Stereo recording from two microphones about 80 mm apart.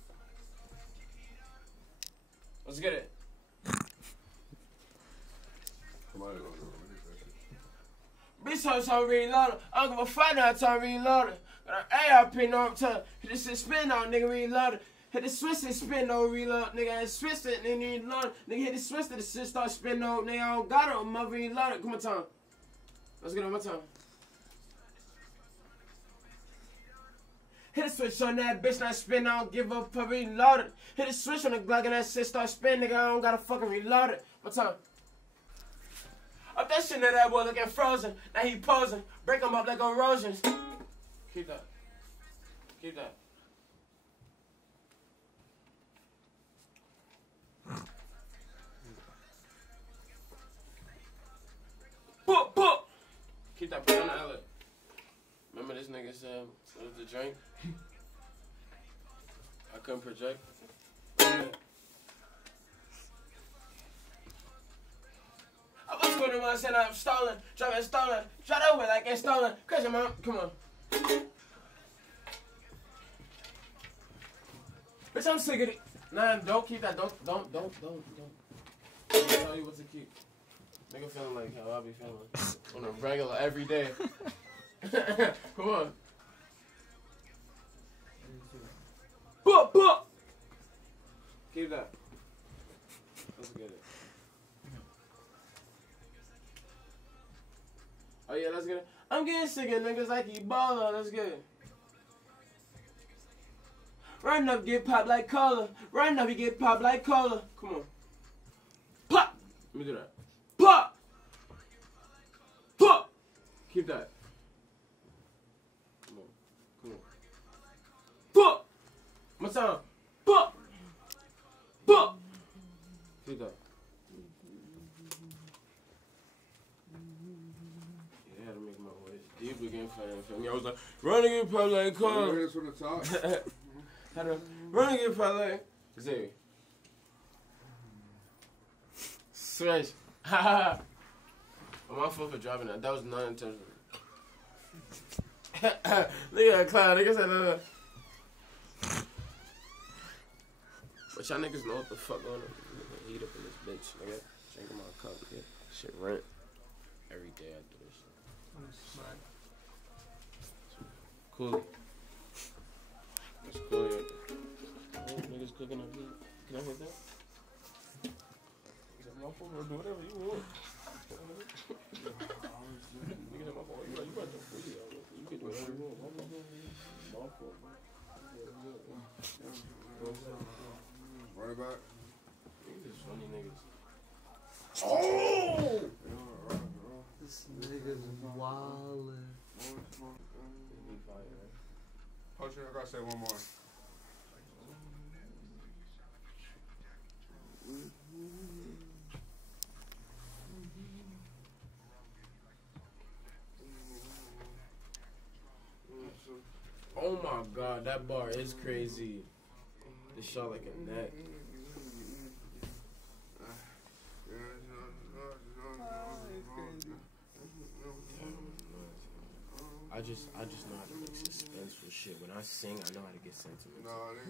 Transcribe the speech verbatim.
Let's get it. Bitch, so so reloaded. I don't give a fuck now, time reloaded. Got an A R P, no I'm telling. Hit this shit spin out, nigga, reloaded. Hit the switch and spin, no reload. Nigga, I switched it, nigga, reloaded. Nigga, hit the switch and the shit start spin, no. Nigga, I don't got it, I'm over reloaded. Come on, time. Let's get it one more time. Hit the switch on that bitch, not spin, I don't give up for reloaded. Hit the switch on the Glock and that shit start spin, nigga, I don't gotta fucking reload it. One time. Up that shit that that boy looking frozen. Now he posing. Break him up like erosions. Keep that. Keep that. Boop, boop. Keep that put on the outlet. Remember this nigga said it was the drink? I couldn't project. I was going to one saying I'm stolen, driving stolen, shot over like it's stolen. Crazy mom, come on. Bitch, I'm sick of it. Nah, don't keep that. Don't, don't, don't, don't, don't. I'll tell you what to keep. Nigga feeling like how I be feeling on a regular every day. Come on. Boop, boop. Keep that. Let's get it. Oh yeah, let's get it. I'm getting sick of niggas like Ebola. Let's get it. Run up, get popped like cola. Run up, you get popped like cola. Come on. Pop. Let me do that. Pop. Pop. Keep that. Come on. Come on. Pop. My time. Pop. Pop. Keep that. Yeah, I had to make my voice deep again for him. I was like, run and get popped like cola. Hands from the top. How to run and get popped like Zay. Switch. Haha. I'm my fault for dropping that. That was not intentional. Look at that clown. Niggas said that. But y'all niggas know what the fuck going on. Heat up in this bitch. Nigga. Drinking my cup. Nigga. Shit rent. Every day I do this shit. Cool. That's cool, yeah. Oh, niggas cooking up here. Can I hit that? My phone will do whatever you want. Nigga, my phone, you got your free. You can do whatever you want. My phone, right back. These are funny niggas. Oh! This nigga's wildin'. Hold you, I gotta say one more. Oh my god, that bar is crazy. This shot like a neck. I just, I just know how to make suspense for shit. When I sing, I know how to get sentimental.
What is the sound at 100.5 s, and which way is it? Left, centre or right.
Speech, centre.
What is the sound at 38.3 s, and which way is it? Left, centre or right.
Speech, right.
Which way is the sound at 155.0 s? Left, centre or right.
Centre.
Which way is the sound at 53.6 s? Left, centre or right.
Centre.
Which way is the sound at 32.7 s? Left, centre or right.
Left.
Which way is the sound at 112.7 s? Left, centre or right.
Centre.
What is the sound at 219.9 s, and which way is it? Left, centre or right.
A man's voice, left.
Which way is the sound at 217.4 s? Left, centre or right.
Centre.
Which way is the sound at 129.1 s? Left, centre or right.
Centre.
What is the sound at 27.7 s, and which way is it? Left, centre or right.
Speech, left.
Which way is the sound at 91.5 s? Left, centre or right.
Left.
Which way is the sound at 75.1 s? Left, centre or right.
Left.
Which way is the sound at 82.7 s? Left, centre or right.
Centre.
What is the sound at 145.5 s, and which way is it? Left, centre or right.
Speech, left.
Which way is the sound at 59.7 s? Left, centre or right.
Centre.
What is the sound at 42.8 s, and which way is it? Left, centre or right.
Speech, right.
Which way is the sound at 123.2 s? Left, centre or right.
Centre.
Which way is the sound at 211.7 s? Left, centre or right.
Left.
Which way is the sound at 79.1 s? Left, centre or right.
Centre.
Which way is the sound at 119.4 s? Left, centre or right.
Centre.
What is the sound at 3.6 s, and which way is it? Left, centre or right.
Dog, centre.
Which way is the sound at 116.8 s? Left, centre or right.
Centre.